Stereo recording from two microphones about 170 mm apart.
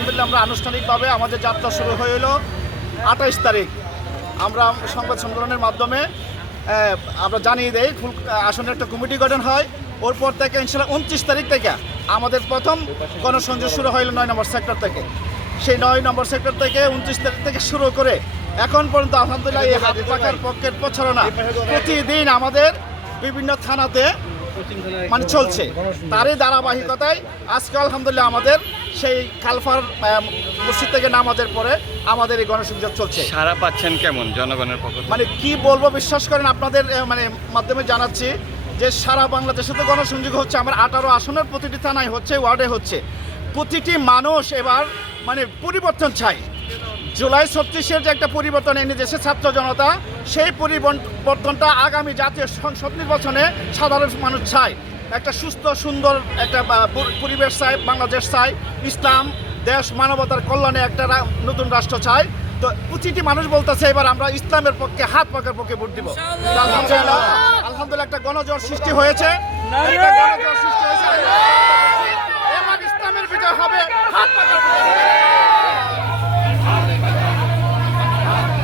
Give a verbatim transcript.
আমরা আনুষ্ঠানিকভাবে আমাদের যাত্রা শুরু হয়ে এলো আঠাইশ তারিখ। আমরা সংবাদ সম্মেলনের মাধ্যমে আমরা জানিয়ে দেই ফুল আসনের একটা কমিটি গঠন হয়। ওর পর থেকে ইনশাল্লাহ উনত্রিশ তারিখ থেকে আমাদের প্রথম গণসংযোগ শুরু হইল নয় নম্বর সেক্টর থেকে। সেই নয় নম্বর সেক্টর থেকে উনত্রিশ তারিখ থেকে শুরু করে এখন পর্যন্ত আলহামদুলিল্লাহ এই হাত পাখার পকেট প্রচারণা প্রতিদিন আমাদের বিভিন্ন থানাতে মানে চলছে। তারই ধারাবাহিকতায় আজকে আলহামদুলিল্লাহ আমাদের সেই কালফার মসজিদ থেকে নামাজের পরে আমাদের এই গণসংযোগ চলছে। সারা পাচ্ছেন কেমন জনগণের পক্ষ থেকে? মানে কি বলবো, বিশ্বাস করেন আপনাদের মানে মাধ্যমে জানাচ্ছি যে সারা বাংলাদেশে তো গণসংযোগ হচ্ছে, আমার আঠারো আসনের প্রতিটি থানায় হচ্ছে, ওয়ার্ডে হচ্ছে। প্রতিটি মানুষ এবার মানে পরিবর্তন চাই। জুলাই ছত্রিশের যে একটা পরিবর্তন এনে দেশে ছাত্র জনতা, সেই পরিবর্তনটা আগামী জাতীয় সংসদ নির্বাচনে সাধারণ মানুষ চায়। একটা সুস্থ সুন্দর একটা পরিবেশ চায়, বাংলাদেশ চায়, ইসলাম দেশ মানবতার কল্যাণে একটা নতুন রাষ্ট্র চায়। তো প্রতিটি মানুষ বলতেছে এবার আমরা ইসলামের পক্ষে হাত পাকার পক্ষে ভোট দিব। আলহামদুলিল্লাহ আলহামদুলিল্লাহ একটা গণজোয়ার সৃষ্টি হয়েছে, একটা গণজোয়ার সৃষ্টি হয়েছে। এবার ইসলামের বিজয় হবে হাত পাকার পক্ষে।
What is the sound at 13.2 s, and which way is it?
A man's voice, 35° left (ahead or behind).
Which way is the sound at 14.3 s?
10° left (ahead or behind).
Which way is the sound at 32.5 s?
10° left (ahead or behind).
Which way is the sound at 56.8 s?
10° left (ahead or behind).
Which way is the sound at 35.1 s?
35° left (ahead or behind).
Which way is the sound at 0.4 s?
10° left (ahead or behind).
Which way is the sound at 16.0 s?
10° left (ahead or behind).